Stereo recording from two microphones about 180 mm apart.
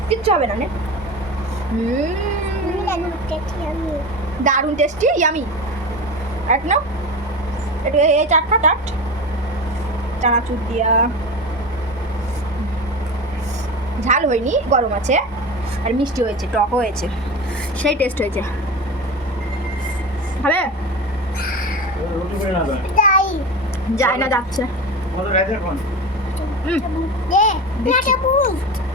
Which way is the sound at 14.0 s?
40° right (ahead or behind).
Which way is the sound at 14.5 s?
40° right (ahead or behind).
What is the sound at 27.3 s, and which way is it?
A child's voice, 45° left (ahead or behind).